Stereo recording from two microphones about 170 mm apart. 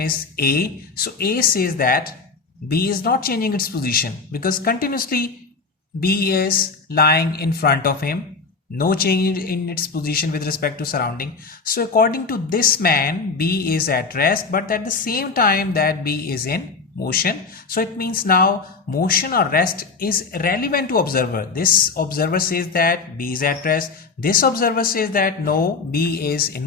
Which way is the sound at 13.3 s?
60° left (ahead or behind).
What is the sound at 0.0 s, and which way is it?
Speech, 60° left (ahead or behind).